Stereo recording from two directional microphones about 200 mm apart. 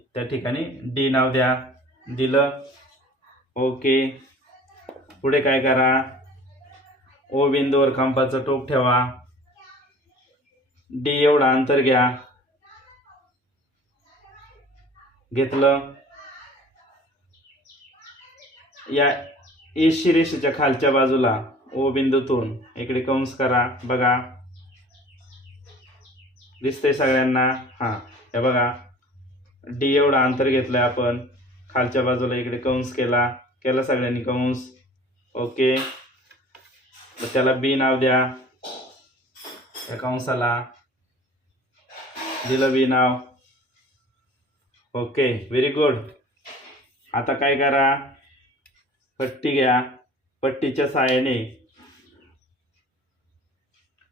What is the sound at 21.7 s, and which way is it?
Speech, 35° left (ahead or behind).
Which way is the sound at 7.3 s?
35° left (ahead or behind).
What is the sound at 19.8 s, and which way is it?
Speech, 35° left (ahead or behind).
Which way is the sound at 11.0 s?
30° left (ahead or behind).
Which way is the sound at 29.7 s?
40° left (ahead or behind).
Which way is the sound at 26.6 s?
35° left (ahead or behind).